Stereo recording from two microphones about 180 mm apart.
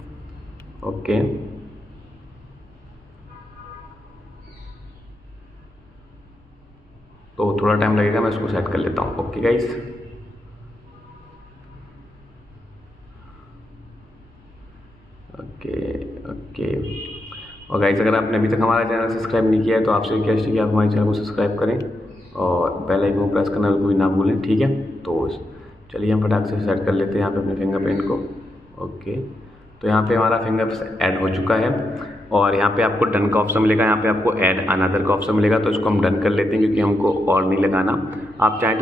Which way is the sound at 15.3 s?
Centre (ahead or behind).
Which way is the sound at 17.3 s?
Centre (ahead or behind).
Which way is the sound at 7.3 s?
Centre (ahead or behind).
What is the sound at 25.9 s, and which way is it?
A man's voice, centre (ahead or behind).